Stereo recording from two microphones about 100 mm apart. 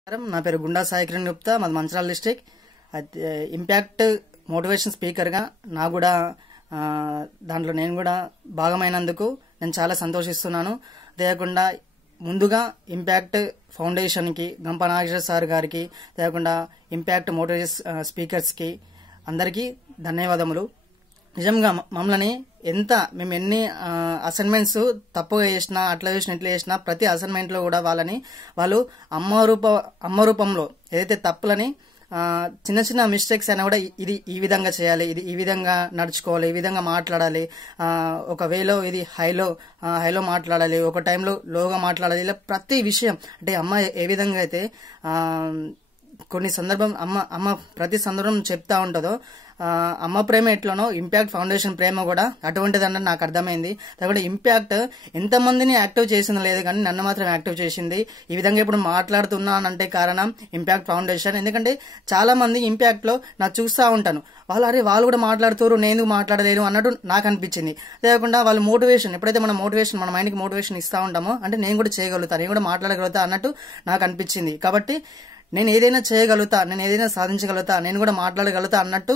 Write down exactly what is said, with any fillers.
నా పేరు గుండా సాయి కిరణ్ గుప్తా, మాది మంచిర్యాల డిస్ట్రిక్ట్. అయితే ఇంపాక్ట్ మోటివేషన్ స్పీకర్గా నా కూడా దాంట్లో నేను కూడా భాగమైనందుకు నేను చాలా సంతోషిస్తున్నాను. అంతేకాకుండా ముందుగా ఇంపాక్ట్ ఫౌండేషన్కి, గంప నాగేశ్వర సార్ గారికి, అంతేకాకుండా ఇంపాక్ట్ మోటివేషన్ స్పీకర్స్కి అందరికీ ధన్యవాదములు. నిజంగా మమ్మల్ని ఎంత మేము ఎన్ని అసైన్మెంట్స్ తప్పుగా చేసినా, అట్లా చేసినా ఇట్లా చేసినా ప్రతి అసైన్మెంట్లో కూడా వాళ్ళని వాళ్ళు అమ్మ రూప అమ్మ రూపంలో ఏదైతే తప్పులని చిన్న చిన్న మిస్టేక్స్ అయినా కూడా ఇది ఈ విధంగా చేయాలి, ఇది ఈ విధంగా నడుచుకోవాలి, ఈ విధంగా మాట్లాడాలి, ఒక వేలో ఇది హైలో హైలో మాట్లాడాలి, ఒక టైంలో లోగా మాట్లాడాలి, ఇలా ప్రతి విషయం అంటే అమ్మ ఏ విధంగా అయితే కొన్ని సందర్భం అమ్మ అమ్మ ప్రతి సందర్భం చెప్తా ఉంటుందో, అమ్మ ప్రేమ ఎట్లనో ఇంపాక్ట్ ఫౌండేషన్ ప్రేమ కూడా అటువంటిదన్నది నాకు అర్థమైంది. కాబట్టి ఇంపాక్ట్ ఎంతమందిని యాక్టివ్ చేసింది లేదు కానీ నన్ను మాత్రం యాక్టివ్ చేసింది. ఈ విధంగా ఇప్పుడు మాట్లాడుతున్నానంటే కారణం ఇంపాక్ట్ ఫౌండేషన్. ఎందుకంటే చాలా మంది ఇంపాక్ట్ లో నాకు చూస్తూ ఉంటాను, వాళ్ళు అరే వాళ్ళు కూడా మాట్లాడుతారు, నేను మాట్లాడలేను అన్నట్టు నాకు అనిపించింది. లేకుండా వాళ్ళు మోటివేషన్ ఎప్పుడైతే మనం మోటివేషన్ మన మైండ్కి మోటివేషన్ ఇస్తూ ఉంటామో అంటే నేను కూడా చేయగలుగుతాను, నేను కూడా మాట్లాడగలుగుతా అన్నట్టు నాకు అనిపించింది. కాబట్టి నేను ఏదైనా చేయగలుగుతా, నేను ఏదైనా సాధించగలుగుతా, నేను కూడా మాట్లాడగలుగుతా అన్నట్టు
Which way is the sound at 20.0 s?
40° right (ahead or behind).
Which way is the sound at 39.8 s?
40° right (ahead or behind).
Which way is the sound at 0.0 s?
40° right (ahead or behind).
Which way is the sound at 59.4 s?
45° right (ahead or behind).